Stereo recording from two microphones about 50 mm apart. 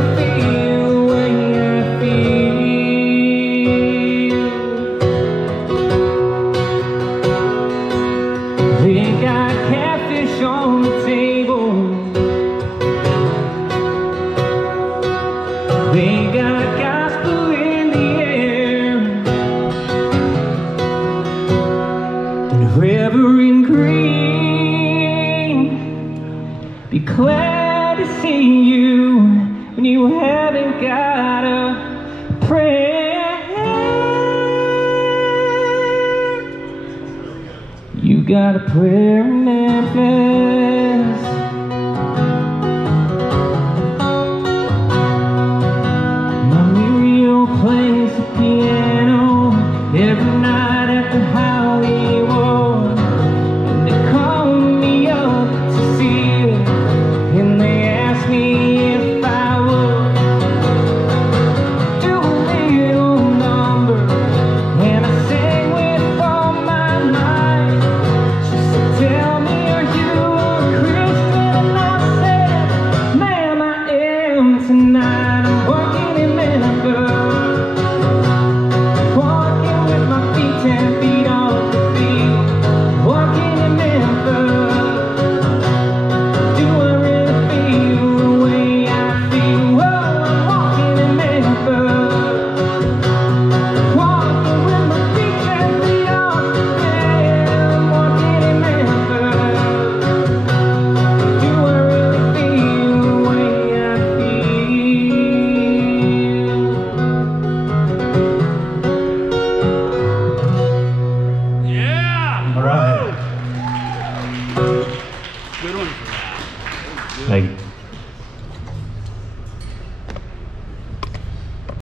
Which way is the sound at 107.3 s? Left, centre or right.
Left.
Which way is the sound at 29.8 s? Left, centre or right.
Centre.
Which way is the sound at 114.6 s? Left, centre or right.
Centre.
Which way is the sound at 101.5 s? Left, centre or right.
Centre.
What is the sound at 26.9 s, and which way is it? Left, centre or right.
Female singing, left.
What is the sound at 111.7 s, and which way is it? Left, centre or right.
Music, centre.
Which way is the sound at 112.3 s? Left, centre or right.
Centre.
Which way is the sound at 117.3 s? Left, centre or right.
Centre.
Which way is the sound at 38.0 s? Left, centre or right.
Centre.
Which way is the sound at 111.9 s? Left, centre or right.
Centre.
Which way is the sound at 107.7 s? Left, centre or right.
Centre.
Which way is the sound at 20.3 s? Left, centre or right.
Centre.